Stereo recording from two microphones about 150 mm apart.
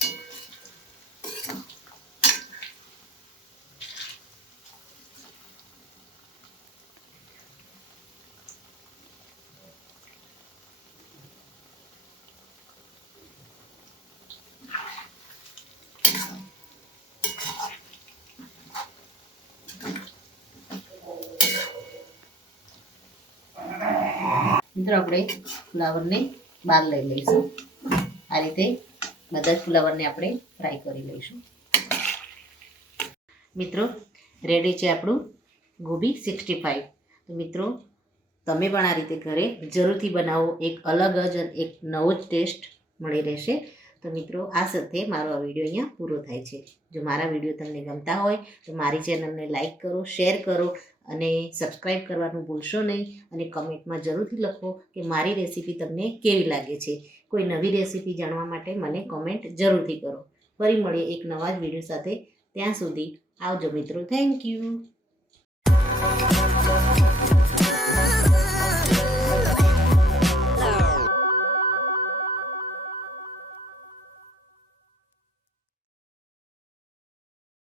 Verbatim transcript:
મિત્રો આપણે ફ્લાવરને બહાર લઈ લઈશું. આ રીતે બધા જ ફ્લાવરને આપણે ફ્રાય કરી લઈશું. મિત્રો રેડી છે આપણું ગોબી સિક્સટી ફાઇવ. તો મિત્રો તમે પણ આ રીતે ઘરે જરૂરથી બનાવો. એક અલગ જ એક નવો જ ટેસ્ટ મળી રહેશે. તો મિત્રો આ સાથે મારો આ વિડીયો અહીંયા પૂરો થાય છે. જો મારા વિડીયો તમને ગમતા હોય તો મારી ચેનલને લાઈક કરો, શેર કરો અને સબસ્ક્રાઈબ કરવાનું ભૂલશો નહીં. અને કમેન્ટમાં જરૂરથી લખો કે મારી રેસીપી તમને કેવી લાગે છે. કોઈ નવી રેસીપી જાણવા માટે મને કોમેન્ટ જરૂરથી કરો. ફરી મળીએ એક નવા જ વિડીયો સાથે. ત્યાં સુધી આવજો મિત્રો. Thank you.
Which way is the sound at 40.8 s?
Centre (ahead or behind).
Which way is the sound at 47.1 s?
5° right (ahead or behind).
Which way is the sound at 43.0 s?
10° right (ahead or behind).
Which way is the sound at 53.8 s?
10° right (ahead or behind).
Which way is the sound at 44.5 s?
5° right (ahead or behind).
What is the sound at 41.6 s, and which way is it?
Speech, 15° left (ahead or behind).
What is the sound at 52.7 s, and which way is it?
Speech, 15° left (ahead or behind).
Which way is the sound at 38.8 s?
20° left (ahead or behind).